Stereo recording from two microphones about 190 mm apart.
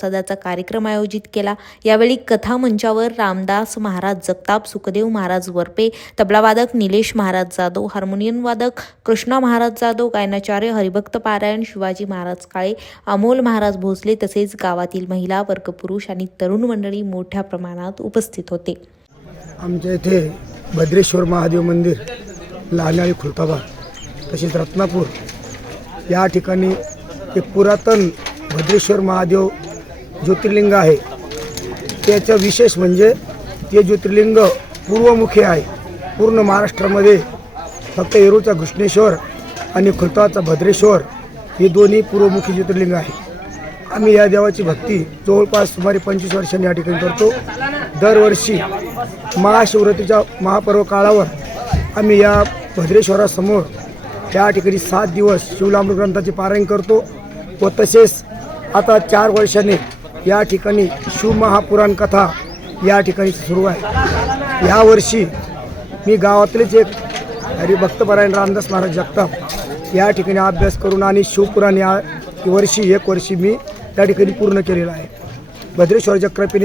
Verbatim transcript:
सदाचा कार्यक्रम आयोजित केला। यावेळी कथा मंचावर रामदास महाराज जगताप, सुखदेव महाराज वरपे, तबलावादक निलेश महाराज जाधव, हार्मोनियम वादक कृष्णा महाराज जाधव, गायनाचार्य हरिभक्त पारायण शिवाजी महाराज काळे, अमोल महाराज भोसले तसेच गावातील महिला, वर्गपुरुष आणि तरुण मंडळी मोठ्या प्रमाणात उपस्थित होते। आमच्या इथे भद्रेश्वर महादेव मंदिर, लाहनाळी खुलताबाद तसेच रत्नापूर या ठिकाणी एक पुरातन भद्रेश्वर महादेव ज्योतिर्लिंग आहे। त्याचं विशेष म्हणजे ते ज्योतिर्लिंग पूर्वमुखी आहे। पूर्ण महाराष्ट्रामध्ये फक्त येरूरचा घृष्णेश्वर आणि खुलताबादचा भद्रेश्वर हे दोन्ही पूर्वमुखी ज्योतिर्लिंग आहे। आम्ही या देवाची भक्ती जवळपास सुमारे पंचवीस वर्षांनी या ठिकाणी करतो। दरवर्षी महाशिवरात्रीच्या महापर्व काळावर आम्ही या भद्रेश्वरासमोर त्या ठिकाणी सात दिवस शिवलामृत ग्रंथाचे पारायण करतो व तसेच आता चार वर्षांनी या ठिकाणी शिवमहापुराण कथा या ठिकाणी सुरू आहे। यावर्षी मी गावातलेच एक हरिभक्तपरायण रामदास महाराज जगताप या ठिकाणी अभ्यास करून आणि शिवपुराण या वर्षी एक वर्षी मी त्या ठिकाणी पूर्ण केलेलं आहे। भद्रेश्वराच्या कृपेने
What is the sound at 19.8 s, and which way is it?
Speech, 5° left (ahead or behind).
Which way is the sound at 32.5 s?
5° left (ahead or behind).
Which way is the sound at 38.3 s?
5° left (ahead or behind).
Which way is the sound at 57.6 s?
5° left (ahead or behind).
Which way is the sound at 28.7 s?
5° left (ahead or behind).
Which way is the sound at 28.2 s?
60° left (ahead or behind).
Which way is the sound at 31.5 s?
55° left (ahead or behind).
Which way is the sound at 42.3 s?
10° left (ahead or behind).